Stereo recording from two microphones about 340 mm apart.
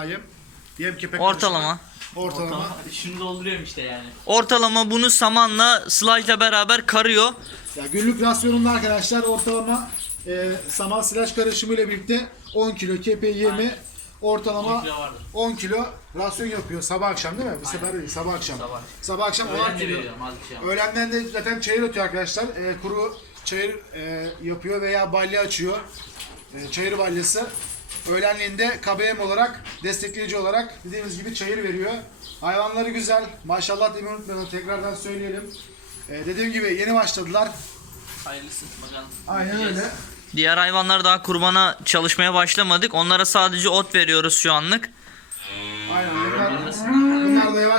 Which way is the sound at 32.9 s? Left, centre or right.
Right.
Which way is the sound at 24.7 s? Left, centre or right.
Right.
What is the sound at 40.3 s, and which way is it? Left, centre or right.
Speech, centre.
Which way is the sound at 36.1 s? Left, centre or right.
Right.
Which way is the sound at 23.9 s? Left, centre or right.
Right.